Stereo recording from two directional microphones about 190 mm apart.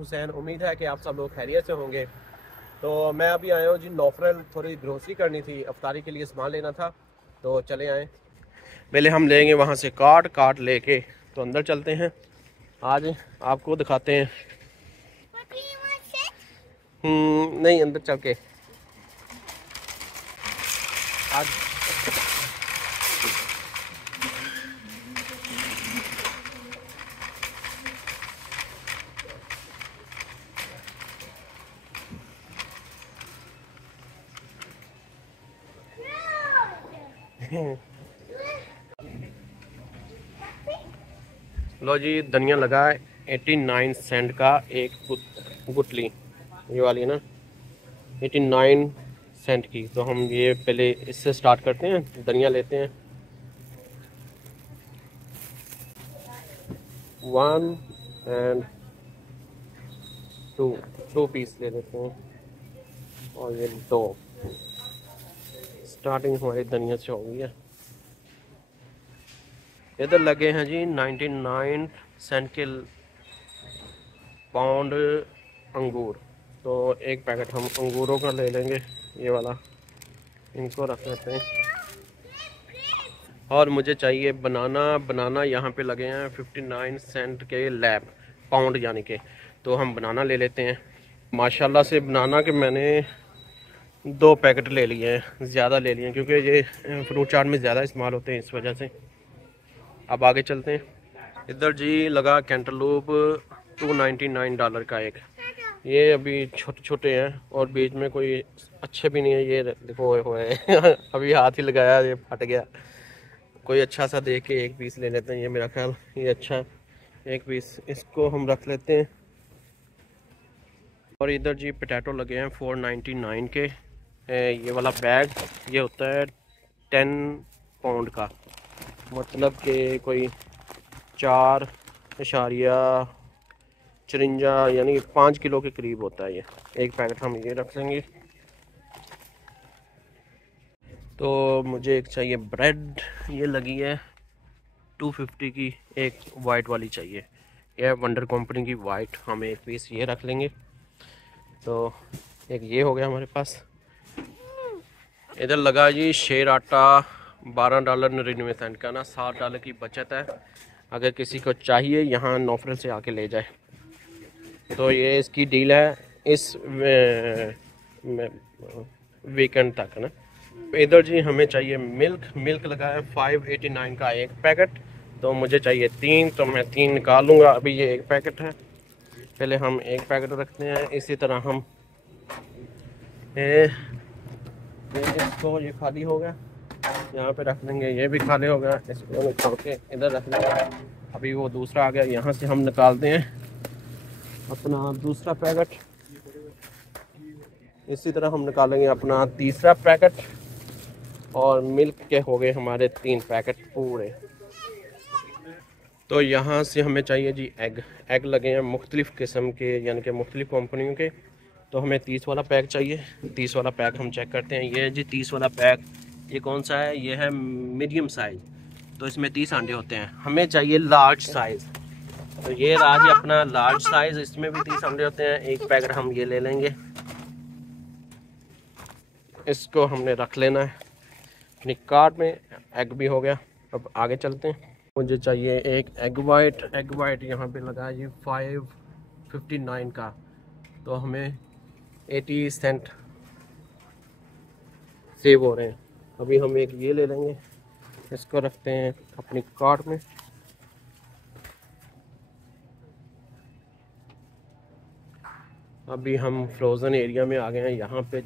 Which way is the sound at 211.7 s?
5° left (ahead or behind).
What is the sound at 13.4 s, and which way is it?
Speech, 5° right (ahead or behind).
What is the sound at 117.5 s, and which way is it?
Speech, 15° left (ahead or behind).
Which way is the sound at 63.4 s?
15° left (ahead or behind).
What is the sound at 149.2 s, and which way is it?
Speech, 5° left (ahead or behind).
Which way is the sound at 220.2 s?
20° right (ahead or behind).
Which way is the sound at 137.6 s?
10° right (ahead or behind).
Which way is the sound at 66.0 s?
Centre (ahead or behind).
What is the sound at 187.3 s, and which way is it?
Speech, 20° left (ahead or behind).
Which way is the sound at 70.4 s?
5° right (ahead or behind).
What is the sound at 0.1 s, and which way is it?
Speech, 15° right (ahead or behind).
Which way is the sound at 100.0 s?
15° right (ahead or behind).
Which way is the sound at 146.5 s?
10° right (ahead or behind).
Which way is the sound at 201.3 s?
10° right (ahead or behind).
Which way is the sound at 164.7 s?
15° right (ahead or behind).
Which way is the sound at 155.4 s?
Centre (ahead or behind).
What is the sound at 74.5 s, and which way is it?
A man's voice, 5° right (ahead or behind).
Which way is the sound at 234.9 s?
20° left (ahead or behind).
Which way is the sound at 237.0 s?
15° left (ahead or behind).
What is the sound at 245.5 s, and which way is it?
Speech, 30° left (ahead or behind).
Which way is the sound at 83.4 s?
5° right (ahead or behind).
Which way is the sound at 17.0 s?
30° right (ahead or behind).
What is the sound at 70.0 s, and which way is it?
Speech, 5° right (ahead or behind).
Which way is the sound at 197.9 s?
25° left (ahead or behind).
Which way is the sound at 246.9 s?
20° left (ahead or behind).